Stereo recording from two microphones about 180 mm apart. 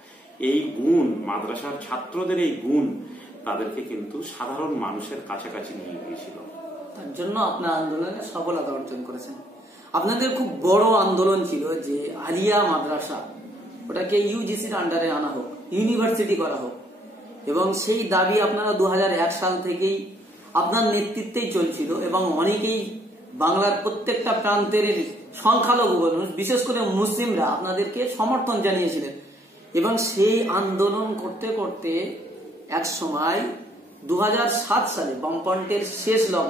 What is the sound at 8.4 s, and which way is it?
A man's voice, 10° right (ahead or behind).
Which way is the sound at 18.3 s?
15° right (ahead or behind).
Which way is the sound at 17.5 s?
15° right (ahead or behind).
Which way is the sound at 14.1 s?
10° right (ahead or behind).